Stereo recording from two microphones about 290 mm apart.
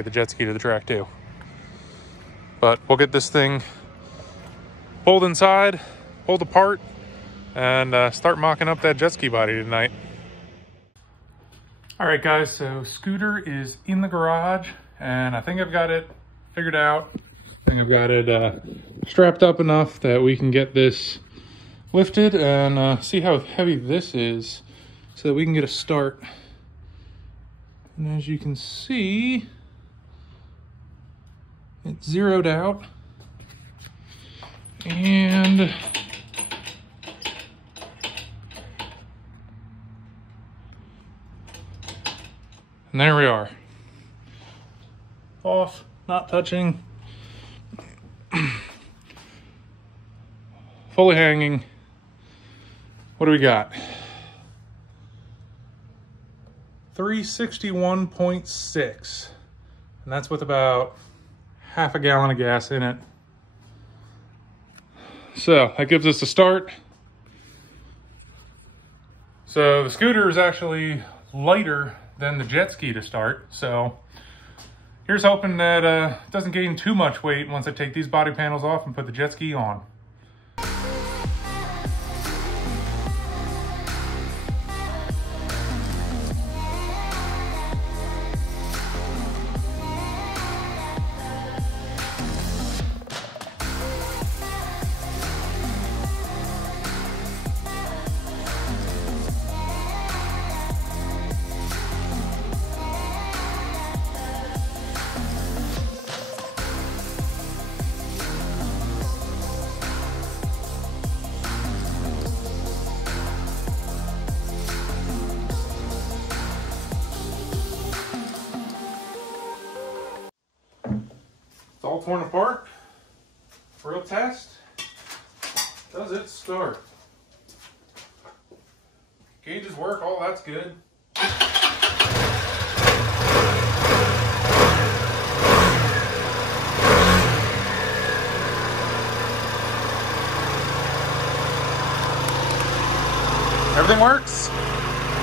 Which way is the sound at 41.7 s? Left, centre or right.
Centre.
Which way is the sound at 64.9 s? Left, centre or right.
Centre.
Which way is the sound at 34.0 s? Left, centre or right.
Centre.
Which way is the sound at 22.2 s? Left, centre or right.
Centre.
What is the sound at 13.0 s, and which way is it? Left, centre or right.
Speech, centre.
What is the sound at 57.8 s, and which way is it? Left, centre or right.
Speech, centre.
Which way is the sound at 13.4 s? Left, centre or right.
Centre.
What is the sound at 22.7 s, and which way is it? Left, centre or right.
Speech, centre.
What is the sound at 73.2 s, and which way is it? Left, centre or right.
Speech, centre.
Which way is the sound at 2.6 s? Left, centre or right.
Centre.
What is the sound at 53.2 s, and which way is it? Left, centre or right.
Speech, centre.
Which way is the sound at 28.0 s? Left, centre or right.
Centre.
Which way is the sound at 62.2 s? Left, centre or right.
Centre.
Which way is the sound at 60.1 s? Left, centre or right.
Centre.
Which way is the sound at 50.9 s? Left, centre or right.
Centre.